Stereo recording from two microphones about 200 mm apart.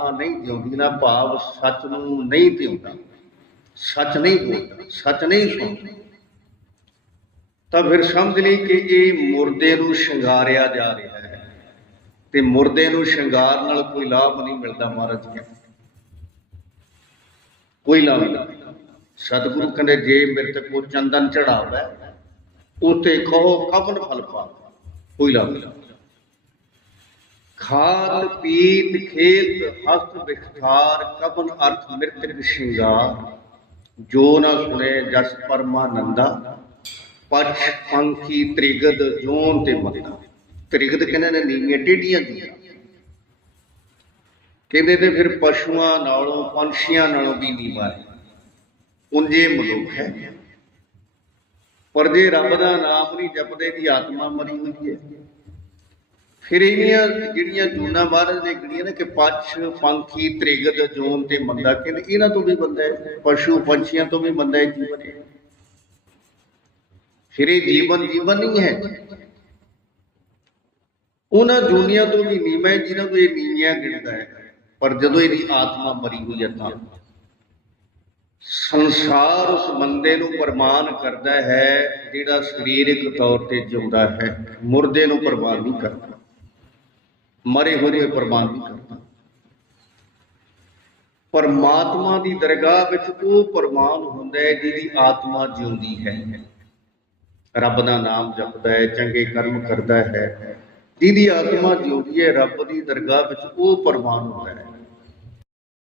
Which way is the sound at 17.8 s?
50° left (ahead or behind).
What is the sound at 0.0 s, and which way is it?
A man's voice, 50° left (ahead or behind).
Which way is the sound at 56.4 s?
50° left (ahead or behind).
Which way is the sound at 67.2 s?
50° left (ahead or behind).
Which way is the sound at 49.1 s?
50° left (ahead or behind).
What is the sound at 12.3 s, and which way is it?
A man's voice, 50° left (ahead or behind).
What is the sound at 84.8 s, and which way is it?
A man's voice, 50° left (ahead or behind).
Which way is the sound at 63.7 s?
50° left (ahead or behind).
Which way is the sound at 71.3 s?
50° left (ahead or behind).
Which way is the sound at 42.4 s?
50° left (ahead or behind).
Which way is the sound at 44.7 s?
50° left (ahead or behind).